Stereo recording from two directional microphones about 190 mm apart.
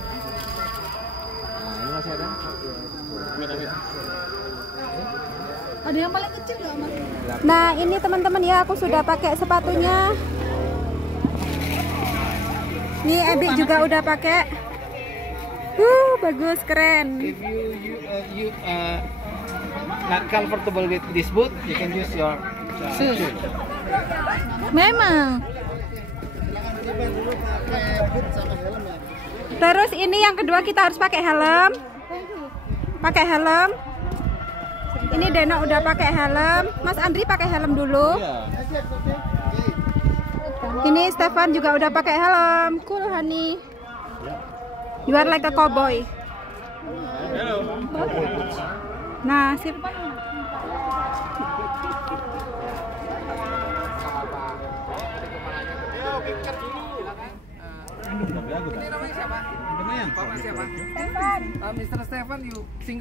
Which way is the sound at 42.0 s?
15° right (ahead or behind).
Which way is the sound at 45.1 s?
15° right (ahead or behind).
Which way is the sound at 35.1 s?
10° right (ahead or behind).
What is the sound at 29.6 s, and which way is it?
Speech, 10° right (ahead or behind).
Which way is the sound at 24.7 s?
20° right (ahead or behind).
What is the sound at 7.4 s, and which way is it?
Speech, 15° right (ahead or behind).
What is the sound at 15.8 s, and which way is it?
Speech, 10° right (ahead or behind).